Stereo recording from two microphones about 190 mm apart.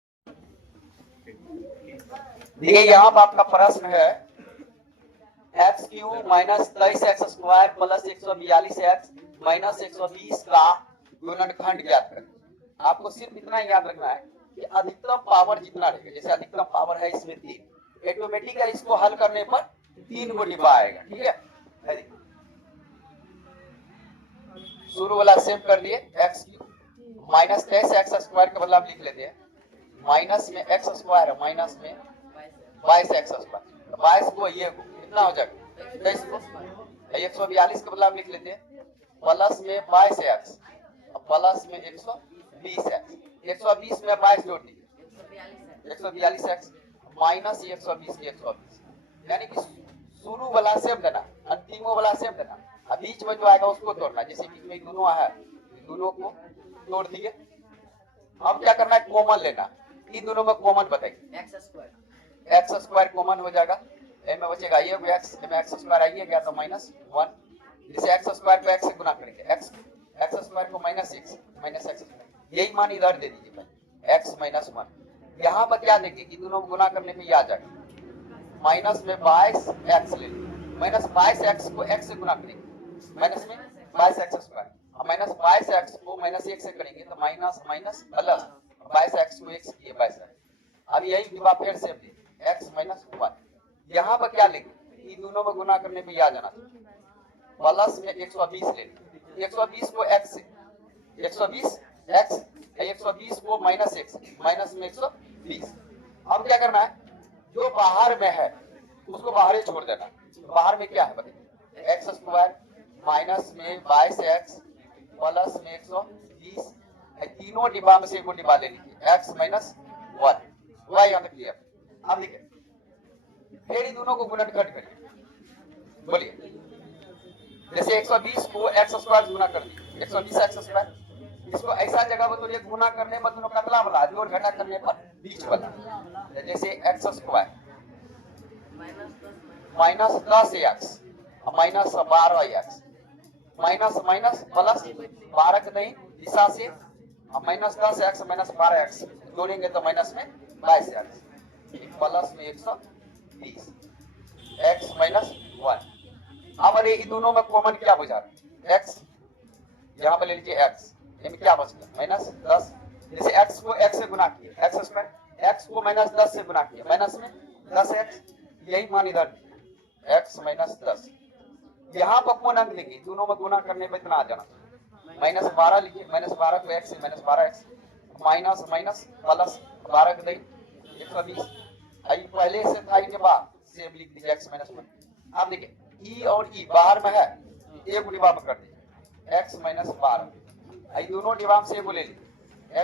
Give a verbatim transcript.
देखिए यहाँ पर आपका प्रश्न है एक्स क्यूब माइनस तेईस एक्स स्क्वायर प्लस एक सौ बयालीस एक्स माइनस एक सौ बीस का गुणनखंड ज्ञात करें। आपको सिर्फ इतना याद रखना है कि अधिकतम पावर जितना रहेगा, जैसे अधिकतम पावर है इसमें तीन, ऑटोमेटिकली इसको हल करने पर तीन को डिवा आएगा। ठीक है, शुरू वाला सेव कर लिए एक्स क्यूब माइनस तेईस एक्स स्क्वायर का बदला लिख लेते हैं, माइनस में एक्स स्क्वायर है, माइनस में बाईस एक्स स्क्वायर, तो बाईस को ये को कितना हो जाएगा तेईस को, एक सौ बयालीस का बदला लिख लेते हैं प्लस में बाईस एक्स प्लस में एक सौ बीस एक्स, एक सौ बीस में बाईस जोड़ दीजिए एक सौ बयालीस एक्स माइनस एक सौ बीस एक सौ बीस, यानी कि शुरू वाला सेव देना, अंतिमों वाला सेव देना, अब बीच में जो आएगा उसको तोड़ना, जैसे बीच में दोनों है दोनों को तोड़ दिए। अब क्या करना है, कॉमन लेना, इन दोनों में कॉमन बताइए, x square x square common हो जाएगा, ए में बचेगा ये एक्स, ए में एक्स स्क्वायर आइए गया तो माइनस वन, जैसे एक्स स्क्वायर को एक्स से गुना करेंगे, एक्स एक्स स्क्वायर को माइनस एक्स माइनस एक्स, यही मान इधर दे दीजिए पहले एक्स माइनस वन। यहाँ पर क्या देंगे कि दोनों को गुना करने पे ये आ जाएगा, माइनस में बाईस एक्स ले लीजिए, माइनस बाईस एक्स को एक्स से गुना करेंगे, माइनस में बाईस एक्स स्क्वायर, माइनस बाईस एक्स को माइनस एक से करेंगे तो माइनस माइनस प्लस बाईस एक्स को एक्स किए बाईस एक्स, अब यही डिवा फिर से एक्स माइनस वन। यहाँ पर क्या लेंगे, इन दोनों में गुना करने पे याद जाना प्लस में एक सौ बीस ले लीजिए, एक सौ बीस को एक्स से, एक सौ बीस एक्स, एक सौ बीस को माइनस एक्स माइनस में एक सौ बीस। अब क्या करना है, जो बाहर में है उसको बाहर ही छोड़ देना, बाहर में क्या है बताइए, एक्स स्क्वायर माइनस में बाईस एक्स प्लस में एक सौ बीस, तीनों डिब्बा में से एक डिब्बा ले लीजिए एक्स माइनस वन, हुआ यहाँ तक क्लियर। अब देखिए फिर इन दोनों को गुणनखंड करिए, बोलिए, जैसे एक सौ बीस को एक्स स्क्वायर गुना कर दिए, एक सौ बीस एक्स स्क्वायर, इसको ऐसा जगह पर तो गुना करने पर दोनों कतला वाला, जोड़ घटा करने पर बीच वाला, जैसे एक्स स्क्वायर माइनस दस एक्स माइनस बारह एक्स, माइनस माइनस प्लस बारह के नहीं दिशा से माइनस दस एक्स माइनस बारह एक्स जोड़ेंगे तो माइनस में बाईस एक्स प्लस में एक सौ बीस एक्स माइनस वन। अब अरे इन दोनों में कॉमन क्या बुझा, एक्स यहाँ पे ले लीजिए एक्स, इनमें क्या बच गया माइनस दस, जैसे एक्स को एक्स से गुना किए एक्स स्क्वायर, एक्स को माइनस दस से गुना किया माइनस में दस एक्स, यही मान इधर एक्स माइनस दस। यहाँ पर कौन अंक लेंगे, दोनों में गुना करने पर इतना आ जाना, माइनस बारह लीजिए, माइनस बारह को एक्स से माइनस बारह एक्स माइनस माइनस प्लस बारह के नहीं एक सौ बीस, पहले से था इनके बाद सेम लिख दीजिए एक्स माइनस वन। अब देखिए ई और ई बाहर में है, एक डिवा में कर दीजिए एक्स माइनस बारह, दोनों डिवा से ले लीजिए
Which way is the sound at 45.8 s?
25° left (ahead or behind).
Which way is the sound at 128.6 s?
25° left (ahead or behind).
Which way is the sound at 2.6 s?
25° left (ahead or behind).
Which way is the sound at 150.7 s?
25° left (ahead or behind).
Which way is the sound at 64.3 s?
25° left (ahead or behind).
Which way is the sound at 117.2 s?
25° left (ahead or behind).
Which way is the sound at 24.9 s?
25° left (ahead or behind).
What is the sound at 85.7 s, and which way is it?
Speech, 25° left (ahead or behind).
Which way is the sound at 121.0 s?
25° left (ahead or behind).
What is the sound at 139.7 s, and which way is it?
A man's voice, 25° left (ahead or behind).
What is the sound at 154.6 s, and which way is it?
Speech, 25° left (ahead or behind).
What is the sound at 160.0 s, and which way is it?
Speech, 25° left (ahead or behind).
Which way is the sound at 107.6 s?
25° left (ahead or behind).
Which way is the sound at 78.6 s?
25° left (ahead or behind).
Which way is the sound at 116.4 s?
25° left (ahead or behind).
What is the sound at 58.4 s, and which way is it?
A man's voice, 25° left (ahead or behind).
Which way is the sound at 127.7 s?
25° left (ahead or behind).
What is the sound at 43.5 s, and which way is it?
A man's voice, 25° left (ahead or behind).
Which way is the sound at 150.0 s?
25° left (ahead or behind).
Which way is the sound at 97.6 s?
25° left (ahead or behind).